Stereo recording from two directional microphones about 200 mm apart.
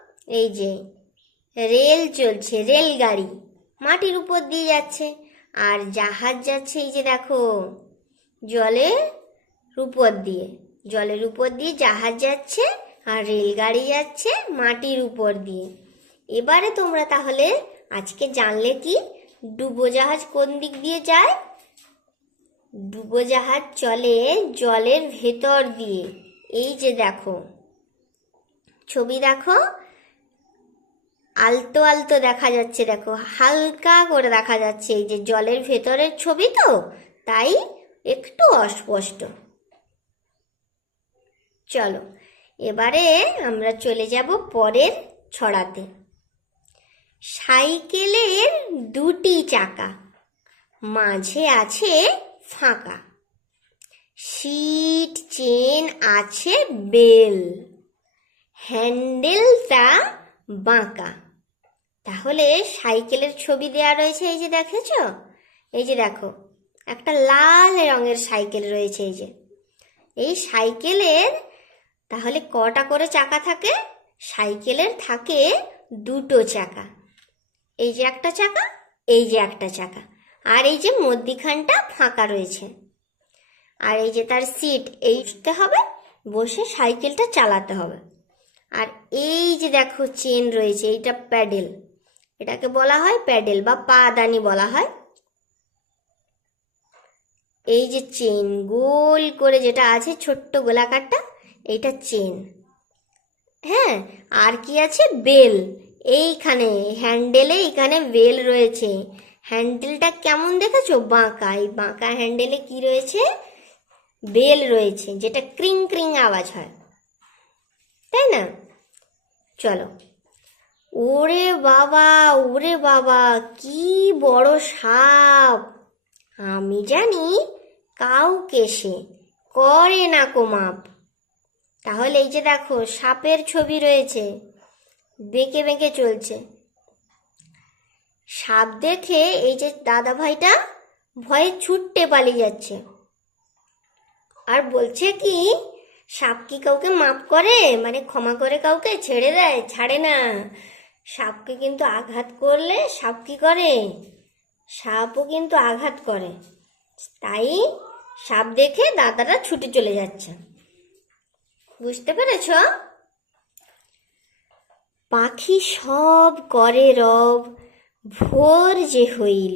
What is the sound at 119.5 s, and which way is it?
A woman's voice, 40° left (ahead or behind).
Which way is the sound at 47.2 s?
40° left (ahead or behind).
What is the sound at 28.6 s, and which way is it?
A woman's voice, 45° left (ahead or behind).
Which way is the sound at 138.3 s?
40° left (ahead or behind).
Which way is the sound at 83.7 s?
40° left (ahead or behind).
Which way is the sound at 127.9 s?
40° left (ahead or behind).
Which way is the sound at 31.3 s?
40° left (ahead or behind).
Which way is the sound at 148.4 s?
40° left (ahead or behind).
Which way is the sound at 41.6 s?
45° left (ahead or behind).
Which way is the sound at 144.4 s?
40° left (ahead or behind).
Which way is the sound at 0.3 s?
45° left (ahead or behind).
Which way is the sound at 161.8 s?
40° left (ahead or behind).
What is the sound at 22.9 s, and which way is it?
A woman's voice, 35° left (ahead or behind).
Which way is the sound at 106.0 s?
45° left (ahead or behind).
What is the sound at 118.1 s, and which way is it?
A woman's voice, 35° left (ahead or behind).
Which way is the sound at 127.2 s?
40° left (ahead or behind).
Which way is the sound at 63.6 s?
40° left (ahead or behind).